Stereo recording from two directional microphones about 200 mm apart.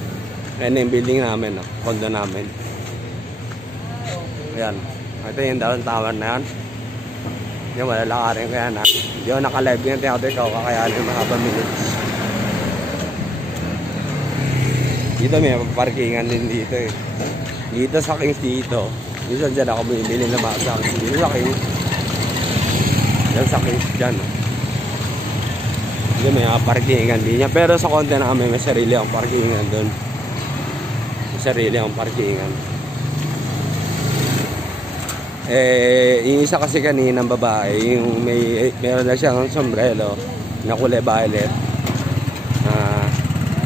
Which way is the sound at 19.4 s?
5° left (ahead or behind).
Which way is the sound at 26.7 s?
10° right (ahead or behind).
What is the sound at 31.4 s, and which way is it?
Speech, 25° right (ahead or behind).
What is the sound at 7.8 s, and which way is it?
Speech, 10° right (ahead or behind).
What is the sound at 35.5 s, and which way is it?
Speech, 20° right (ahead or behind).